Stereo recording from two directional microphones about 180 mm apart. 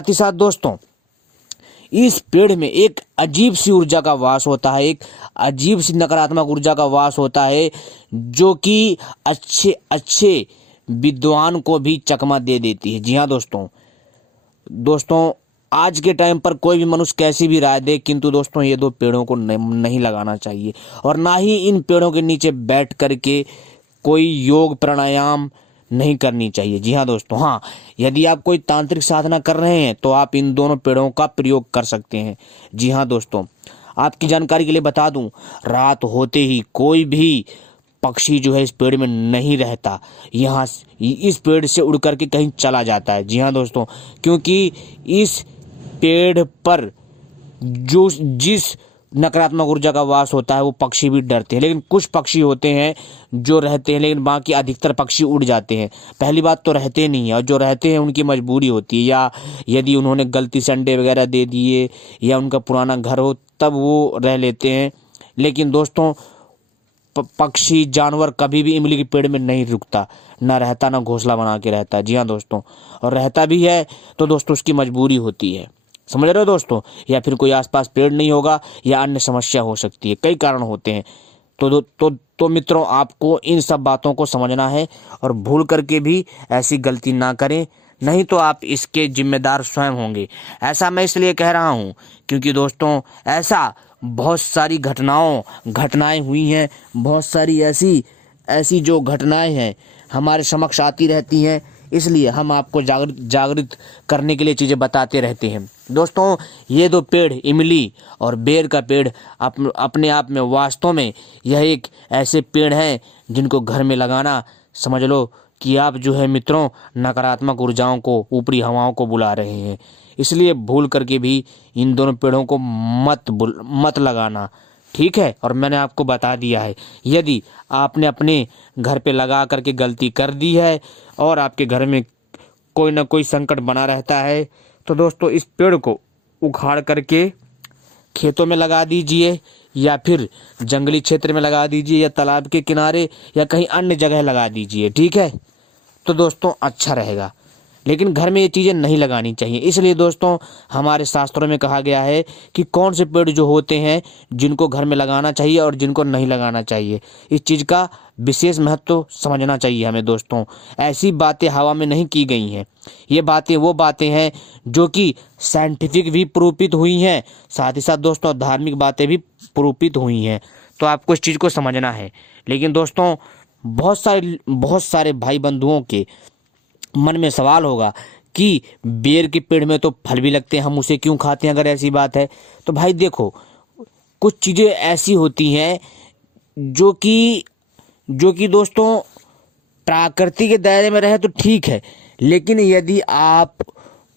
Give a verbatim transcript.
के साथ दोस्तों इस पेड़ में एक अजीब सी ऊर्जा का वास होता है, एक अजीब सी नकारात्मक ऊर्जा का वास होता है जो कि अच्छे अच्छे विद्वान को भी चकमा दे देती है। जी हाँ दोस्तों, दोस्तों आज के टाइम पर कोई भी मनुष्य कैसी भी राय दे, किंतु दोस्तों ये दो पेड़ों को नहीं लगाना चाहिए और ना ही इन पेड़ों के नीचे बैठ करके कोई योग प्राणायाम नहीं करनी चाहिए। जी हाँ दोस्तों, हाँ यदि आप कोई तांत्रिक साधना कर रहे हैं तो आप इन दोनों पेड़ों का प्रयोग कर सकते हैं। जी हाँ दोस्तों, आपकी जानकारी के लिए बता दूं, रात होते ही कोई भी पक्षी जो है इस पेड़ में नहीं रहता, यहाँ इस पेड़ से उड़ करके कहीं चला जाता है। जी हाँ दोस्तों, क्योंकि इस पेड़ पर जो जिस नकारात्मक ऊर्जा का वास होता है वो पक्षी भी डरते हैं, लेकिन कुछ पक्षी होते हैं जो रहते हैं, लेकिन बाकी अधिकतर पक्षी उड़ जाते हैं। पहली बात तो रहते नहीं है, और जो रहते हैं उनकी मजबूरी होती है, या यदि उन्होंने गलती से अंडे वगैरह दे दिए या उनका पुराना घर हो तब वो रह लेते हैं। लेकिन दोस्तों पक्षी जानवर कभी भी इमली के पेड़ में नहीं रुकता, ना रहता ना घोंसला बना के रहता। जी हाँ दोस्तों, और रहता भी है तो दोस्तों उसकी मजबूरी होती है, समझ रहे हो दोस्तों, या फिर कोई आसपास पेड़ नहीं होगा या अन्य समस्या हो सकती है, कई कारण होते हैं। तो तो तो मित्रों आपको इन सब बातों को समझना है और भूल करके भी ऐसी गलती ना करें, नहीं तो आप इसके जिम्मेदार स्वयं होंगे। ऐसा मैं इसलिए कह रहा हूँ क्योंकि दोस्तों ऐसा बहुत सारी घटनाओं घटनाएं हुई हैं, बहुत सारी ऐसी ऐसी जो घटनाएं हैं हमारे समक्ष आती रहती हैं, इसलिए हम आपको जागृत जागृत करने के लिए चीज़ें बताते रहते हैं। दोस्तों ये दो पेड़ इमली और बेर का पेड़ अप, अपने आप में वास्तव में यह एक ऐसे पेड़ हैं जिनको घर में लगाना समझ लो कि आप जो है मित्रों नकारात्मक ऊर्जाओं को, ऊपरी हवाओं को बुला रहे हैं। इसलिए भूल करके भी इन दोनों पेड़ों को मत मत लगाना, ठीक है। और मैंने आपको बता दिया है, यदि आपने अपने घर पे लगा करके गलती कर दी है और आपके घर में कोई ना कोई संकट बना रहता है तो दोस्तों इस पेड़ को उखाड़ करके खेतों में लगा दीजिए, या फिर जंगली क्षेत्र में लगा दीजिए, या तालाब के किनारे, या कहीं अन्य जगह लगा दीजिए, ठीक है। तो दोस्तों अच्छा रहेगा, लेकिन घर में ये चीज़ें नहीं लगानी चाहिए। इसलिए दोस्तों हमारे शास्त्रों में कहा गया है कि कौन से पेड़ जो होते हैं जिनको घर में लगाना चाहिए और जिनको नहीं लगाना चाहिए। इस चीज़ का विशेष महत्व समझना चाहिए हमें दोस्तों। ऐसी बातें हवा में नहीं की गई हैं, ये बातें वो बातें हैं जो कि साइंटिफिक भी प्रूफित हुई हैं, साथ ही साथ दोस्तों धार्मिक बातें भी प्रूफित हुई हैं। तो आपको इस चीज़ को समझना है। लेकिन दोस्तों बहुत सारे बहुत सारे भाई बंधुओं के मन में सवाल होगा कि बेर के पेड़ में तो फल भी लगते हैं, हम उसे क्यों खाते हैं अगर ऐसी बात है। तो भाई देखो कुछ चीज़ें ऐसी होती हैं जो कि जो कि दोस्तों प्रकृति के दायरे में रहे तो ठीक है, लेकिन यदि आप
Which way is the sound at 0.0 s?
30° left (ahead or behind).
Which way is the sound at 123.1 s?
40° left (ahead or behind).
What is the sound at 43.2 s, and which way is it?
Speech, 35° left (ahead or behind).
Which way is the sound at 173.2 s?
25° left (ahead or behind).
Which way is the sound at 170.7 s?
5° left (ahead or behind).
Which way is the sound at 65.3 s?
35° left (ahead or behind).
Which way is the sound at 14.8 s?
35° left (ahead or behind).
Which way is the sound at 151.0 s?
35° left (ahead or behind).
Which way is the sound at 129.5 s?
35° left (ahead or behind).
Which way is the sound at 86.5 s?
15° left (ahead or behind).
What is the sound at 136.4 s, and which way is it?
Speech, 35° left (ahead or behind).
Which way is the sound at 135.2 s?
40° left (ahead or behind).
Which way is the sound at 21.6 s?
35° left (ahead or behind).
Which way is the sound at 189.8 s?
45° left (ahead or behind).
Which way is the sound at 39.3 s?
40° left (ahead or behind).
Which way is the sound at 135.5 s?
25° left (ahead or behind).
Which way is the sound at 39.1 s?
25° left (ahead or behind).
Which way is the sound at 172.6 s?
10° left (ahead or behind).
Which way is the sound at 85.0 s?
20° left (ahead or behind).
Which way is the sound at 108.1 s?
30° left (ahead or behind).